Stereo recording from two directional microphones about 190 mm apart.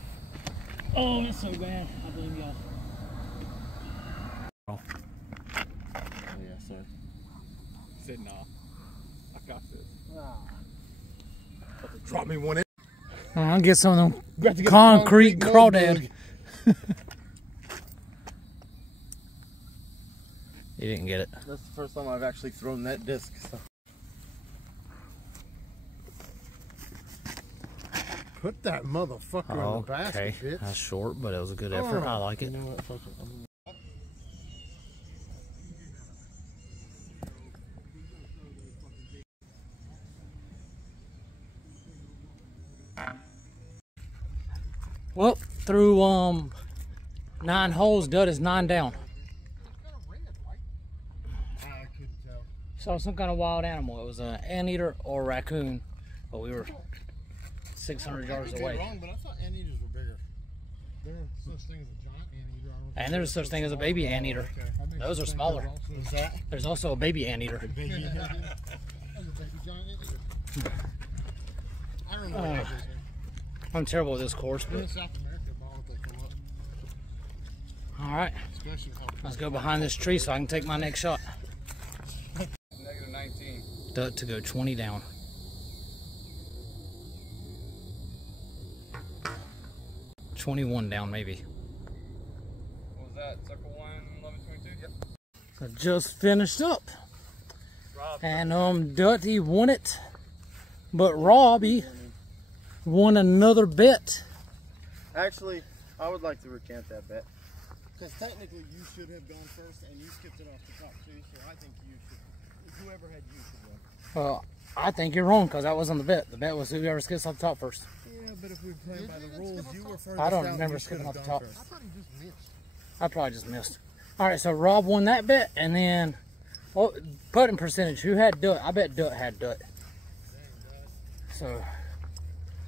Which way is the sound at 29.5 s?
10° left (ahead or behind).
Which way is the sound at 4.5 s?
10° left (ahead or behind).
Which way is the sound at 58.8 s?
55° left (ahead or behind).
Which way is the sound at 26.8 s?
15° right (ahead or behind).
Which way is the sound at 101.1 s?
20° left (ahead or behind).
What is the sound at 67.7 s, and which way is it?
A man's voice, 45° left (ahead or behind).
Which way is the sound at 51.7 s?
60° left (ahead or behind).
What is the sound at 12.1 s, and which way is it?
Speech, 10° right (ahead or behind).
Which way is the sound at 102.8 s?
20° left (ahead or behind).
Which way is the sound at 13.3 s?
10° left (ahead or behind).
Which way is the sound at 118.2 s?
60° right (ahead or behind).